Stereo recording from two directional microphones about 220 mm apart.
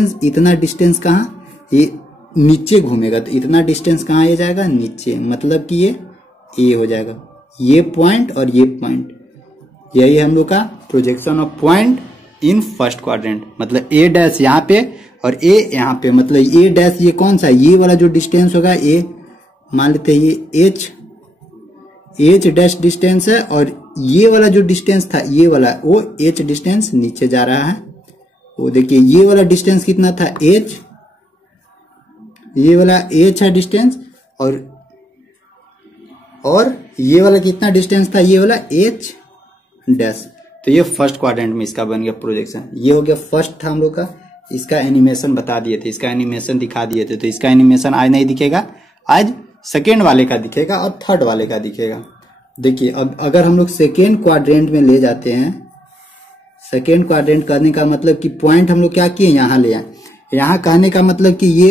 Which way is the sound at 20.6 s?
30° left (ahead or behind).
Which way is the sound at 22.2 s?
30° left (ahead or behind).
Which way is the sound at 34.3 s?
15° left (ahead or behind).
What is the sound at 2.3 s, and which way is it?
Speech, 30° left (ahead or behind).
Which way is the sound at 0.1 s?
30° left (ahead or behind).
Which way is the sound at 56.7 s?
30° left (ahead or behind).